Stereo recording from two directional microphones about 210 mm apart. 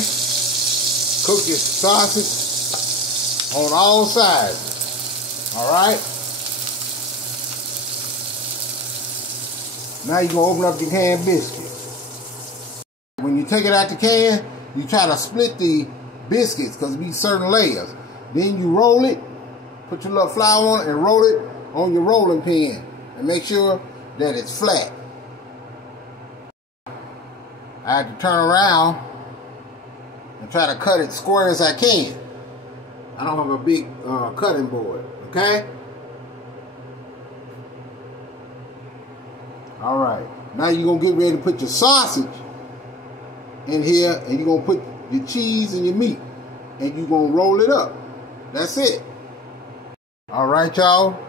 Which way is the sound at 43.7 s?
20° left (ahead or behind).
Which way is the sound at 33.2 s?
20° left (ahead or behind).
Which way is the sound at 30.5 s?
15° left (ahead or behind).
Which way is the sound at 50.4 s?
20° left (ahead or behind).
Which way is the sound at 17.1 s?
15° left (ahead or behind).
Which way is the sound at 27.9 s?
20° left (ahead or behind).